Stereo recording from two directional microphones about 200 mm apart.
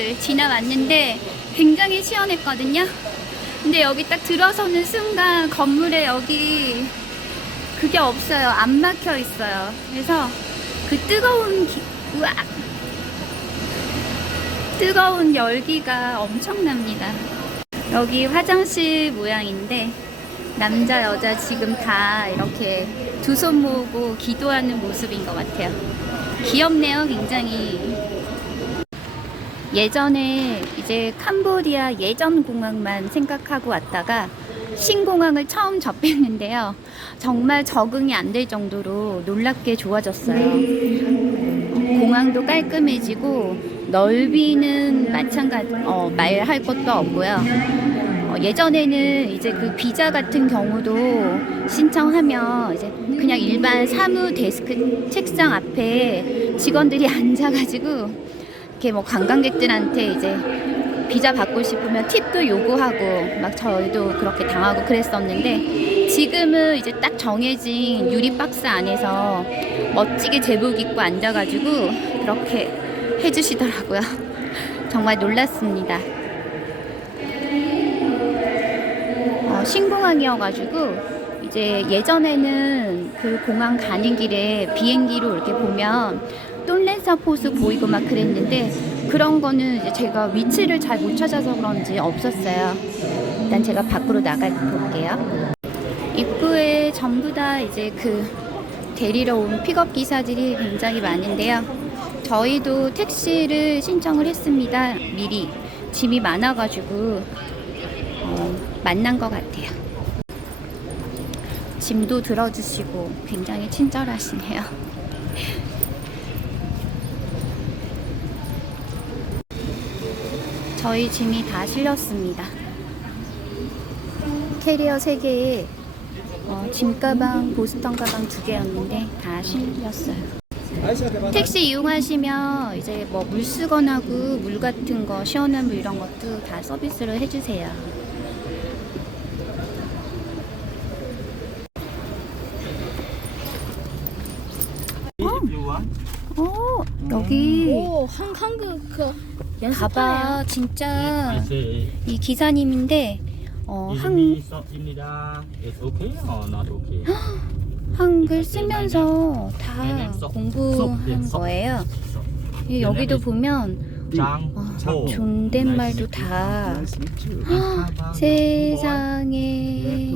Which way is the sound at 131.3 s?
Centre (ahead or behind).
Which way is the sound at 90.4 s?
10° right (ahead or behind).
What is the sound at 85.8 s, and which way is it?
A woman's voice, 5° left (ahead or behind).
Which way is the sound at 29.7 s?
5° right (ahead or behind).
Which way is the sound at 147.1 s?
15° left (ahead or behind).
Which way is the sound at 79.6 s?
5° left (ahead or behind).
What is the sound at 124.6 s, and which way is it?
Speech, 15° right (ahead or behind).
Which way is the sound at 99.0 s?
Centre (ahead or behind).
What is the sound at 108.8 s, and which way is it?
Speech, centre (ahead or behind).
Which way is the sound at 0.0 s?
5° left (ahead or behind).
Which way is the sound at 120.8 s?
5° right (ahead or behind).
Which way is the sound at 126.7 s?
10° right (ahead or behind).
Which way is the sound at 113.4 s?
Centre (ahead or behind).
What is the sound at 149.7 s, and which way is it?
Speech, 5° left (ahead or behind).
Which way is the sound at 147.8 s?
35° right (ahead or behind).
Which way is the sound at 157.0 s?
Centre (ahead or behind).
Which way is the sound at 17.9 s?
10° right (ahead or behind).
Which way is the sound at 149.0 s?
40° right (ahead or behind).